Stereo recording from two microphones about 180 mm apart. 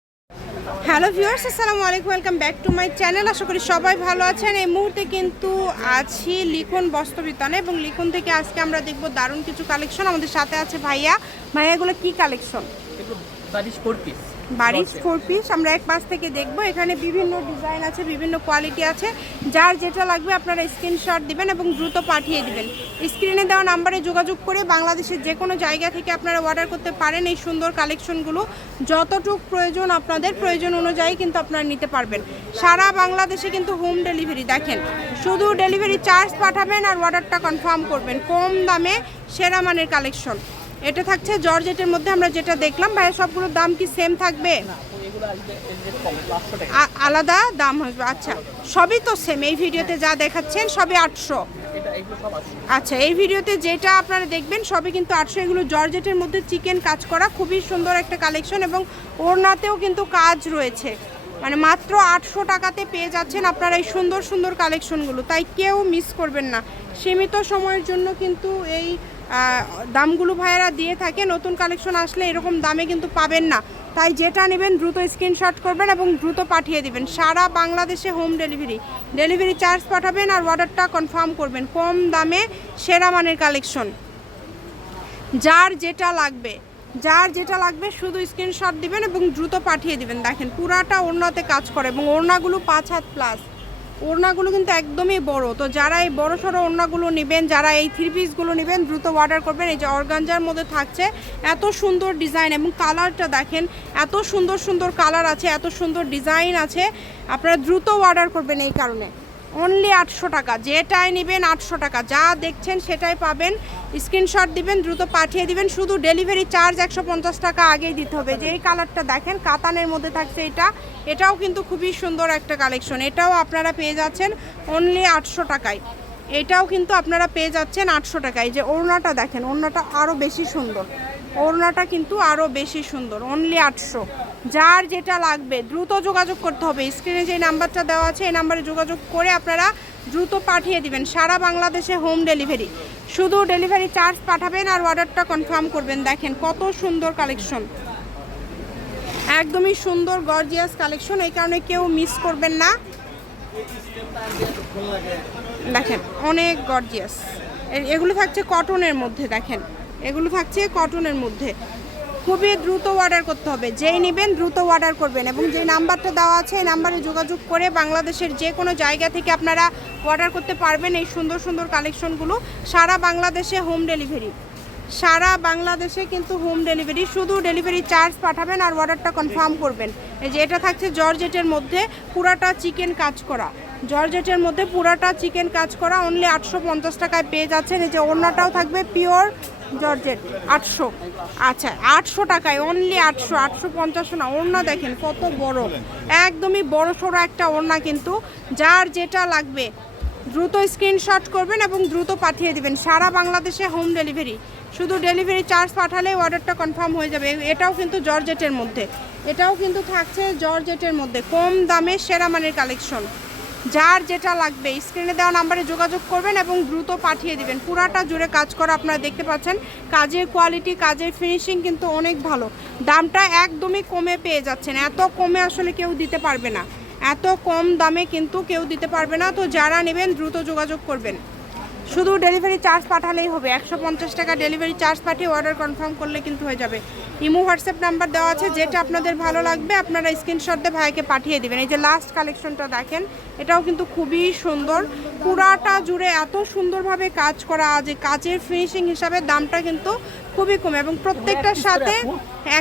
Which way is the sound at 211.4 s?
Centre (ahead or behind).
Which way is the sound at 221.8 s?
20° left (ahead or behind).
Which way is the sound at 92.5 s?
15° left (ahead or behind).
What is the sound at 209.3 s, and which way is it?
Speech, 20° left (ahead or behind).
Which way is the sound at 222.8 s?
5° right (ahead or behind).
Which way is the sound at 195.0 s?
15° left (ahead or behind).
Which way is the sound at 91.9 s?
10° right (ahead or behind).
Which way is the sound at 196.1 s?
5° right (ahead or behind).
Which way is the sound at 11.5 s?
10° right (ahead or behind).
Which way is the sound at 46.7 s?
5° right (ahead or behind).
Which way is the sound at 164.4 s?
15° right (ahead or behind).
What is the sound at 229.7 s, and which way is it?
Speech, centre (ahead or behind).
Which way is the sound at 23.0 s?
5° right (ahead or behind).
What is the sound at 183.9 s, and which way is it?
Speech, 10° left (ahead or behind).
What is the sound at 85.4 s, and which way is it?
Speech, centre (ahead or behind).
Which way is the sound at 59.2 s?
10° right (ahead or behind).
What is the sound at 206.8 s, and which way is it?
Speech, 5° left (ahead or behind).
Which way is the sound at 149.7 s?
25° left (ahead or behind).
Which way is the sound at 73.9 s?
20° right (ahead or behind).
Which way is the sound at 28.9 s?
15° left (ahead or behind).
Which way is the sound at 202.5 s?
15° right (ahead or behind).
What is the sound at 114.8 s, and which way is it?
Speech, centre (ahead or behind).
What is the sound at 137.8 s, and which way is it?
Speech, 5° left (ahead or behind).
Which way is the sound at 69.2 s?
10° left (ahead or behind).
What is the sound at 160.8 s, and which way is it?
Speech, centre (ahead or behind).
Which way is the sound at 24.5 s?
20° right (ahead or behind).